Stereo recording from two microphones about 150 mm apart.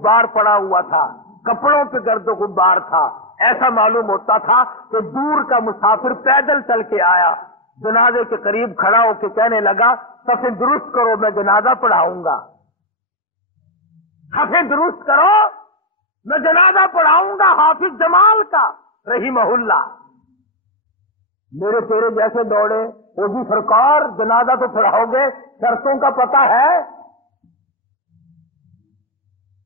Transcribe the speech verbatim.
गुब्बार पड़ा हुआ था, कपड़ों पे गर्द गुब्बार था। ऐसा मालूम होता था कि दूर का मुसाफिर पैदल चल के आया, जनाजे के करीब खड़ा होकर कहने लगा, सफे दुरुस्त करो, मैं जनाजा पढ़ाऊंगा। सफे दुरुस्त करो, मैं जनाजा पढ़ाऊंगा हाफिज जमाल का रहीमहुल्लाह। मेरे तेरे जैसे दौड़े, वो जी सरकार जनाजा तो पढ़ाओगे, शर्तों का पता है?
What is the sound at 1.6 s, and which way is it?
A man's voice, 30° left (ahead or behind).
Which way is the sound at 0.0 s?
35° left (ahead or behind).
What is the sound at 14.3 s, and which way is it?
A man's voice, 30° left (ahead or behind).